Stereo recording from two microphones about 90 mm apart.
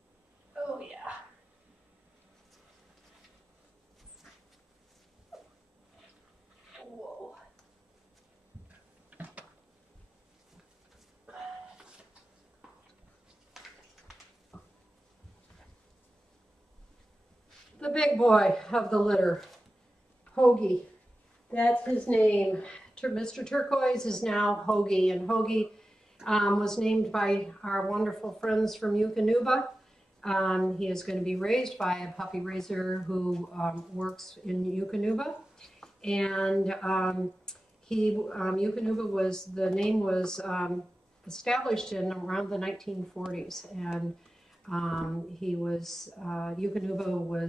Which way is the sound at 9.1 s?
15° right (ahead or behind).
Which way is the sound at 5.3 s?
5° right (ahead or behind).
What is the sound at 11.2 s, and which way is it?
Doorbell, 10° right (ahead or behind).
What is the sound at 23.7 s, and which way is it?
Speech, 5° left (ahead or behind).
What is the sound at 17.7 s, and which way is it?
A woman's voice, 10° left (ahead or behind).